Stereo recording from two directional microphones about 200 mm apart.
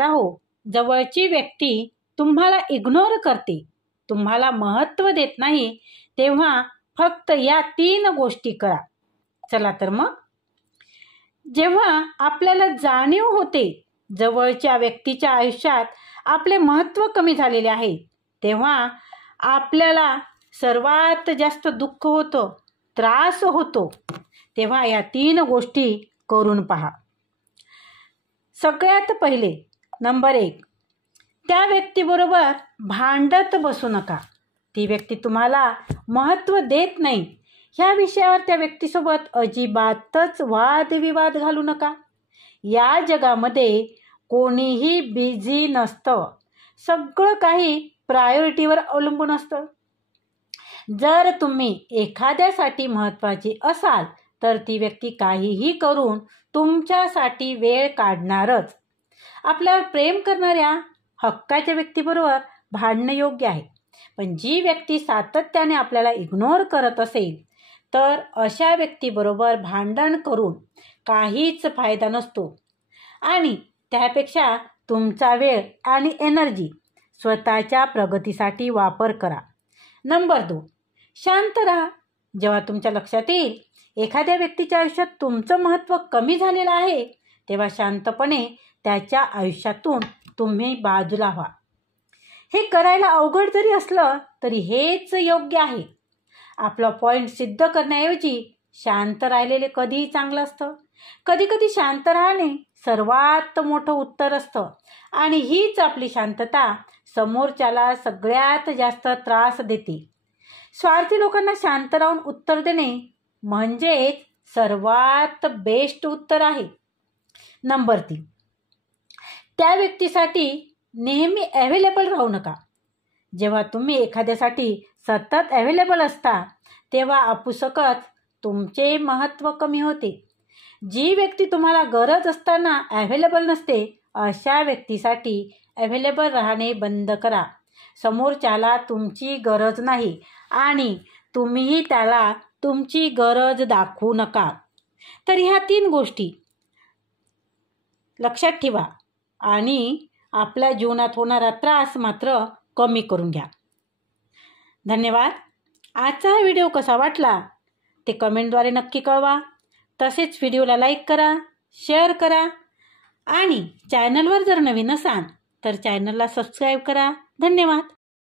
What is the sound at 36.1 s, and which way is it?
A woman's voice, 20° right (ahead or behind).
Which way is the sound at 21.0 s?
30° right (ahead or behind).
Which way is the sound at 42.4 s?
20° right (ahead or behind).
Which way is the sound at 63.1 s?
15° right (ahead or behind).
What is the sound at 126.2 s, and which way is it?
A woman's voice, 15° right (ahead or behind).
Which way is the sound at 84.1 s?
15° right (ahead or behind).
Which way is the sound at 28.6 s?
25° right (ahead or behind).